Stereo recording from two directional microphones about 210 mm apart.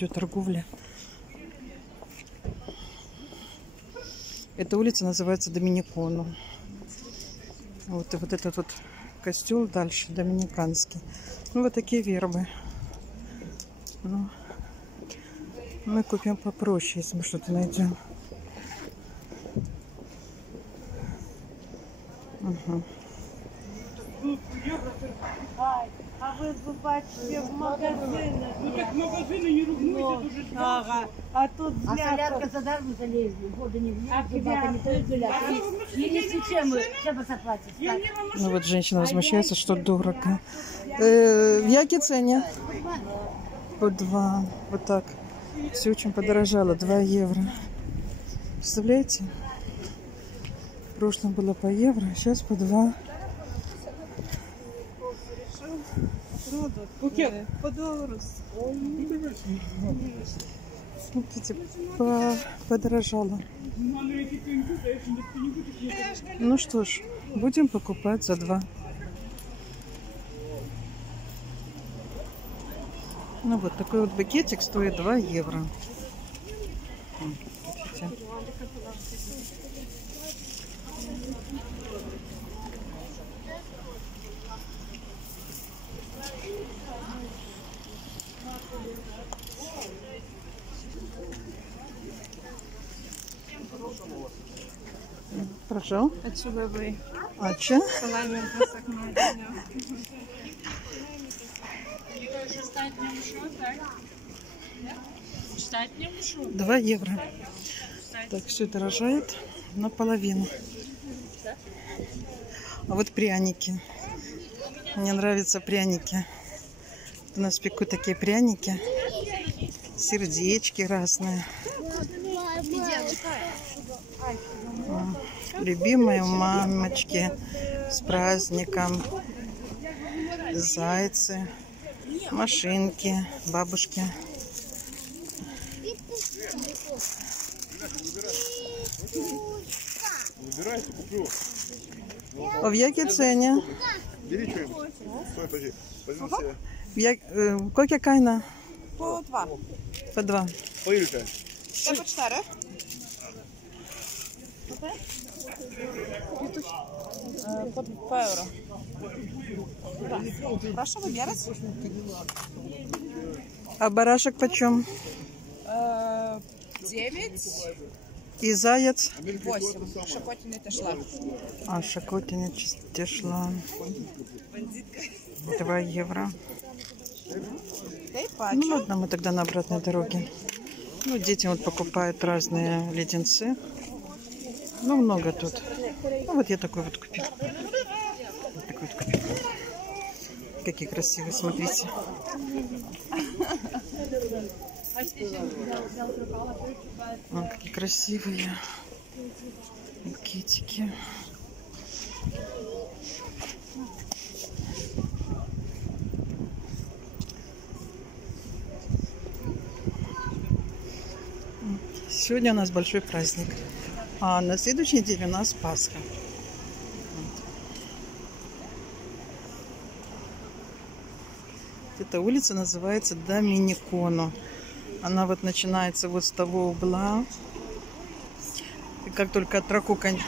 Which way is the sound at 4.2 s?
20° left (ahead or behind).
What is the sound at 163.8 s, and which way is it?
Speech, 25° left (ahead or behind).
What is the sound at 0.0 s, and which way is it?
Speech, 10° left (ahead or behind).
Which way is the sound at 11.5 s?
10° left (ahead or behind).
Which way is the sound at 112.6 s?
15° left (ahead or behind).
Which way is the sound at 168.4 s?
15° left (ahead or behind).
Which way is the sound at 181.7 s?
5° left (ahead or behind).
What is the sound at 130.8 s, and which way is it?
Speech, 15° left (ahead or behind).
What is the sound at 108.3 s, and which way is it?
Speech, 30° left (ahead or behind).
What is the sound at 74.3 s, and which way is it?
Speech, 10° left (ahead or behind).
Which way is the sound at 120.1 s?
15° left (ahead or behind).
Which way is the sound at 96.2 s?
20° right (ahead or behind).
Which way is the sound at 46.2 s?
15° left (ahead or behind).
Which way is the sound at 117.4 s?
15° left (ahead or behind).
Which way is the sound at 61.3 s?
15° left (ahead or behind).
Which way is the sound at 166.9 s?
50° left (ahead or behind).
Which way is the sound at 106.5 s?
15° left (ahead or behind).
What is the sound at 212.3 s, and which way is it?
Speech, 10° left (ahead or behind).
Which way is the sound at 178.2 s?
15° left (ahead or behind).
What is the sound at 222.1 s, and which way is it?
Speech, 10° left (ahead or behind).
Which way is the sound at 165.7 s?
50° left (ahead or behind).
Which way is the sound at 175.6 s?
15° left (ahead or behind).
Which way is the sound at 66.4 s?
5° left (ahead or behind).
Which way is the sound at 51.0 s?
20° left (ahead or behind).